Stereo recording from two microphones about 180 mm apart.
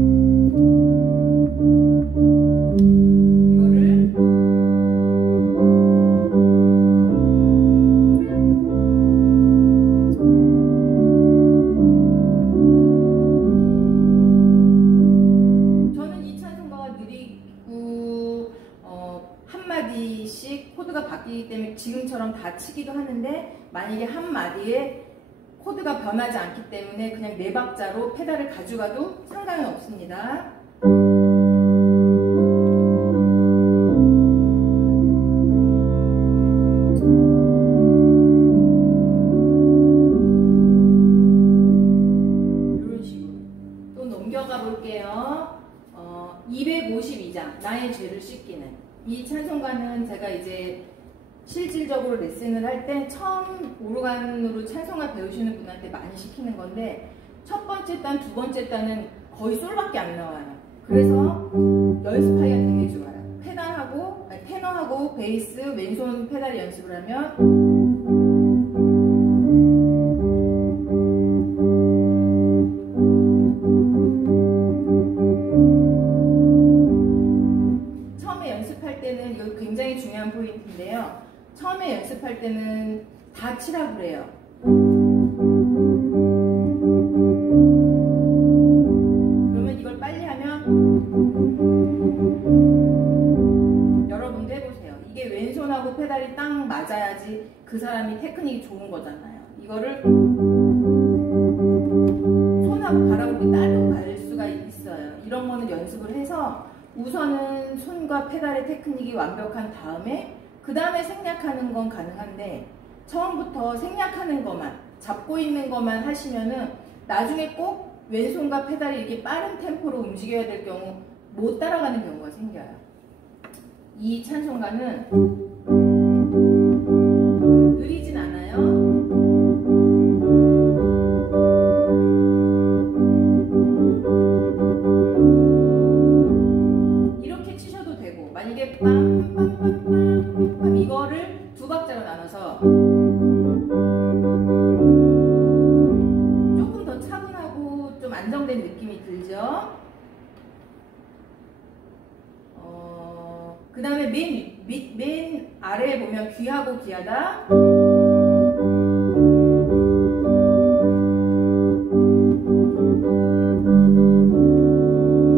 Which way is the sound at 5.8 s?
15° right (ahead or behind).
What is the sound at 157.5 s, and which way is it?
Organ, 15° right (ahead or behind).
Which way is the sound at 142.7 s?
20° right (ahead or behind).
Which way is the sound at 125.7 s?
20° right (ahead or behind).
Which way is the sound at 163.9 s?
15° right (ahead or behind).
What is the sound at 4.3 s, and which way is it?
Music, 35° right (ahead or behind).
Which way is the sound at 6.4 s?
30° right (ahead or behind).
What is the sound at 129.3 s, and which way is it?
Organ, 20° right (ahead or behind).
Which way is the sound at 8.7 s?
15° right (ahead or behind).